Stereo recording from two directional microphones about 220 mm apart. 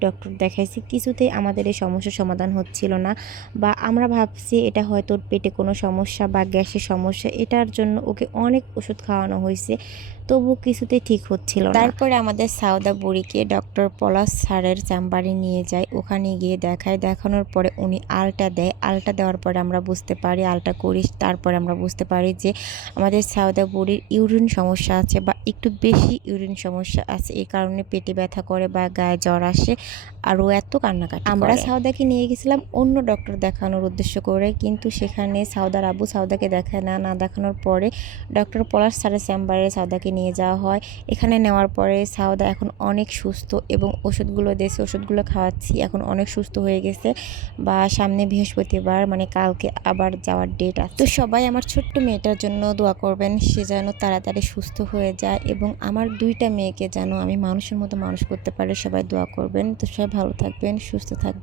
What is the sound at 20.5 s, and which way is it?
Speech, 40° right (ahead or behind).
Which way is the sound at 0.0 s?
45° right (ahead or behind).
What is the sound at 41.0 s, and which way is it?
Speech, 40° right (ahead or behind).